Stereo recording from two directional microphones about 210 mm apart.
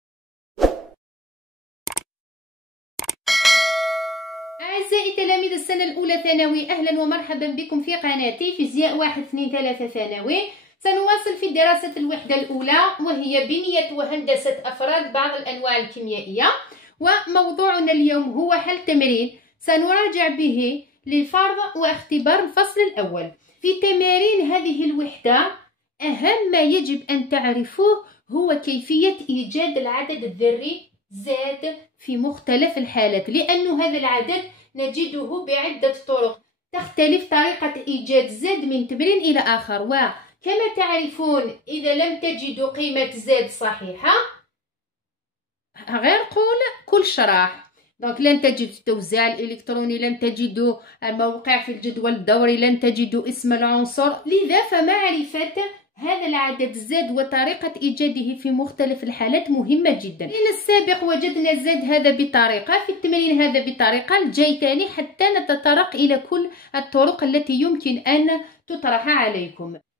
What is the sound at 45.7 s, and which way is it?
A woman's voice, 45° left (ahead or behind).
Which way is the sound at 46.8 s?
45° left (ahead or behind).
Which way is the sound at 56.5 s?
40° left (ahead or behind).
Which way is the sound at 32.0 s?
40° left (ahead or behind).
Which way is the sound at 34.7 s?
15° left (ahead or behind).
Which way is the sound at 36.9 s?
40° left (ahead or behind).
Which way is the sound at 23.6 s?
40° left (ahead or behind).